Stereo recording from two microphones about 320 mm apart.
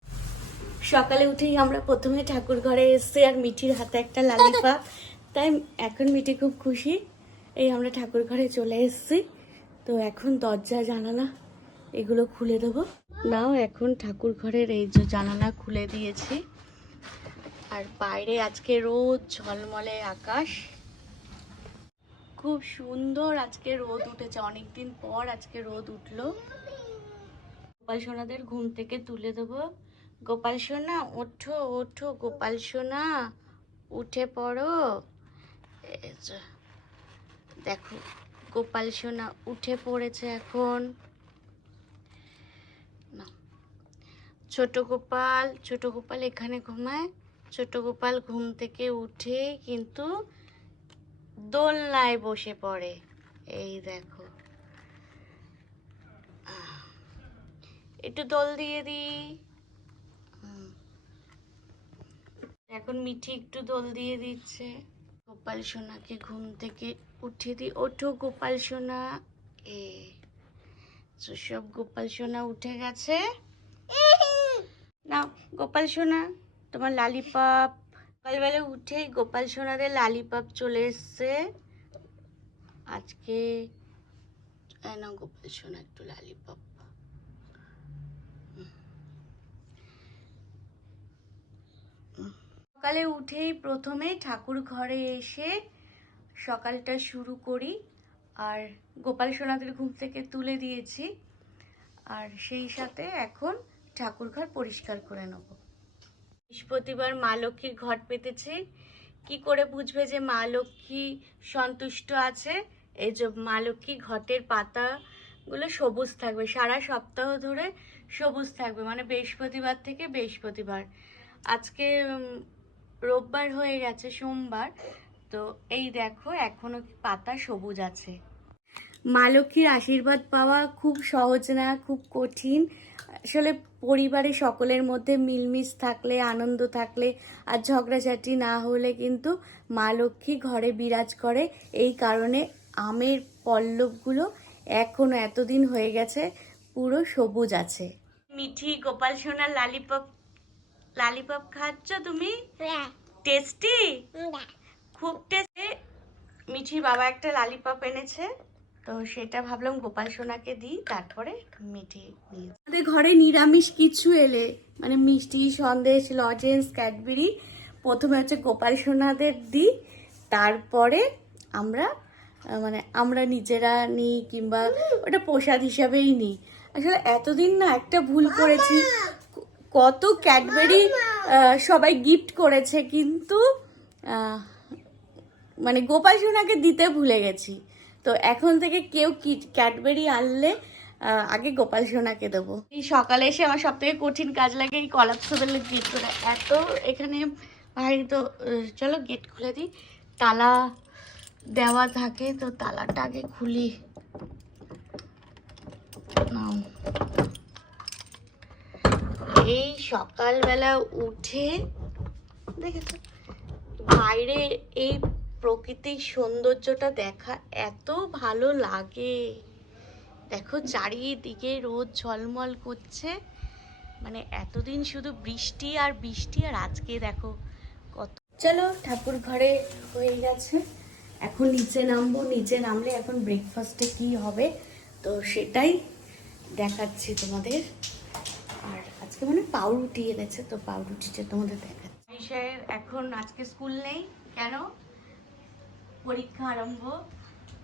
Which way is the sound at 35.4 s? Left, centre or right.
Centre.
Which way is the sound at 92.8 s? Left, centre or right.
Centre.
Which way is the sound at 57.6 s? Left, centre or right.
Centre.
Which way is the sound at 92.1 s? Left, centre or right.
Centre.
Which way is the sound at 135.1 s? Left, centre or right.
Centre.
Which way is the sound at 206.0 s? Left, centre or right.
Centre.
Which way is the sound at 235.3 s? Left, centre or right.
Centre.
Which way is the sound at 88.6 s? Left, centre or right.
Centre.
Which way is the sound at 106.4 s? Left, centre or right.
Centre.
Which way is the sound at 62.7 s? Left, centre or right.
Centre.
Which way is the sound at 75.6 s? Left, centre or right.
Centre.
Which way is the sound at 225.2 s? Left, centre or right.
Centre.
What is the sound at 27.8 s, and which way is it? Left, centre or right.
Speech, centre.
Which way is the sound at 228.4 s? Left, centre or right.
Centre.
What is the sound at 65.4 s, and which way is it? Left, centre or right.
Speech, centre.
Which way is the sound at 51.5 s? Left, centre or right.
Centre.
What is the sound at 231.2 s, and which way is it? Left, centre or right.
A woman's voice, centre.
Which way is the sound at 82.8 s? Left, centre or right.
Centre.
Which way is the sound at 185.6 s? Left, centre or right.
Centre.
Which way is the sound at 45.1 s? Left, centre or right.
Centre.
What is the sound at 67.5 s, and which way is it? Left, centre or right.
A woman's voice, centre.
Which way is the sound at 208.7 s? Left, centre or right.
Centre.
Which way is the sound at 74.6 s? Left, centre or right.
Centre.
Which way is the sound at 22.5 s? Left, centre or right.
Centre.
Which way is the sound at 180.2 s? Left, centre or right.
Centre.